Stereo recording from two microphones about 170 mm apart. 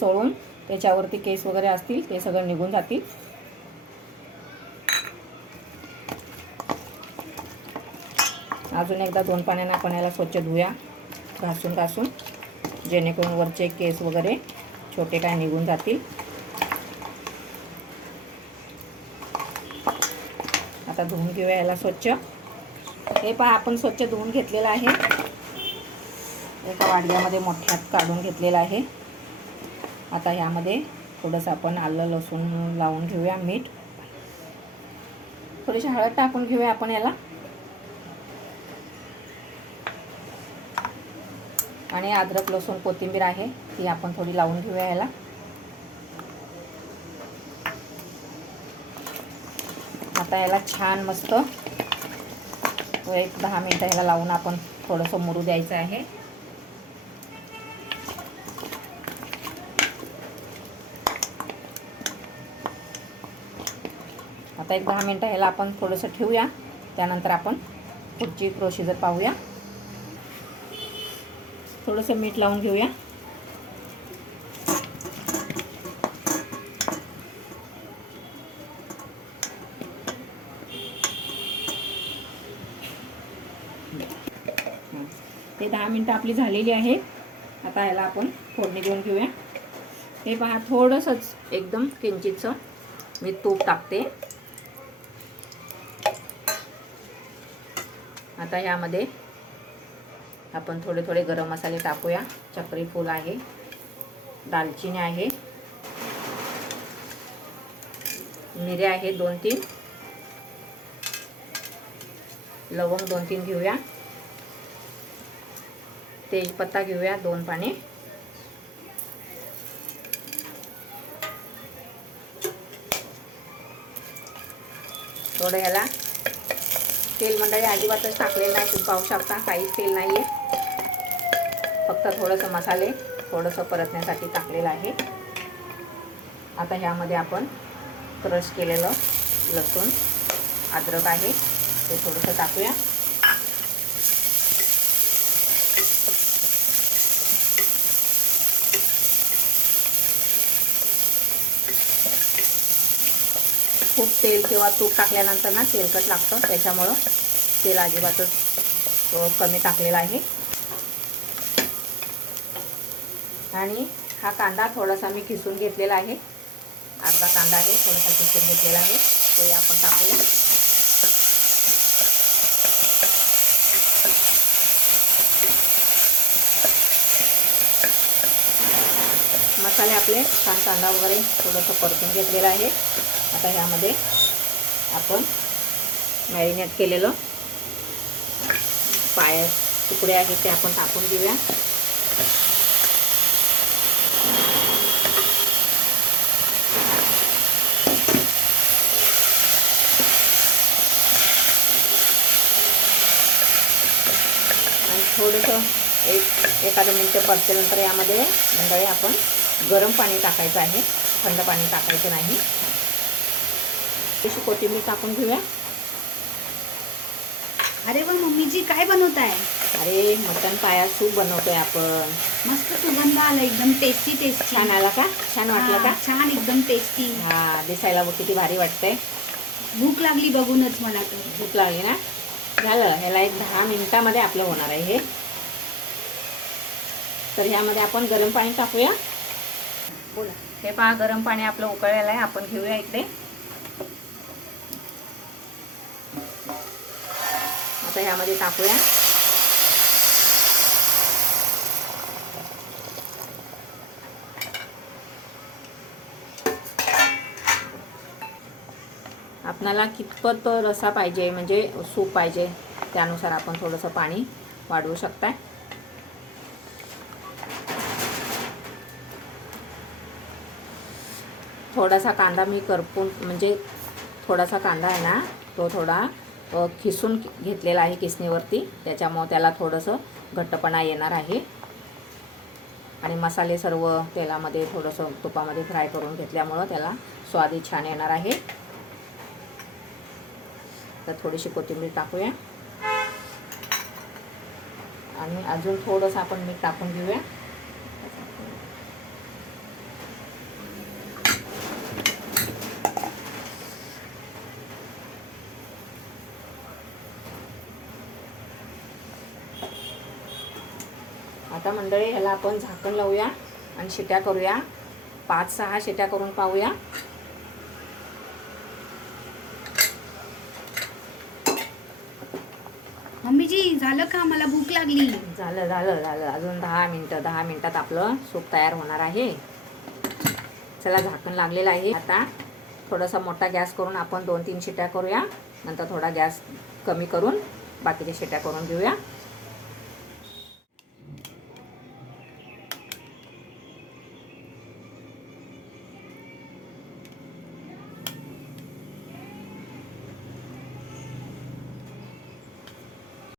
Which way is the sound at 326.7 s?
25° left (ahead or behind).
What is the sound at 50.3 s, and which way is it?
Speech, 20° right (ahead or behind).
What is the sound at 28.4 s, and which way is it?
A woman's voice, 30° right (ahead or behind).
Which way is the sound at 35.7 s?
25° right (ahead or behind).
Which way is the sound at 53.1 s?
20° right (ahead or behind).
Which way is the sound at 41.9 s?
25° right (ahead or behind).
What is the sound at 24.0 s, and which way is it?
A woman's voice, 35° right (ahead or behind).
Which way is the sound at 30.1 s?
35° right (ahead or behind).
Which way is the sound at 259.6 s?
30° left (ahead or behind).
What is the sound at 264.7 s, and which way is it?
A woman's voice, 30° left (ahead or behind).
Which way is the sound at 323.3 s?
50° left (ahead or behind).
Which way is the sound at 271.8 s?
35° left (ahead or behind).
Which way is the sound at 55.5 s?
55° right (ahead or behind).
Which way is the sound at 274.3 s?
30° left (ahead or behind).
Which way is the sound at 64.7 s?
25° right (ahead or behind).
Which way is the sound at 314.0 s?
20° left (ahead or behind).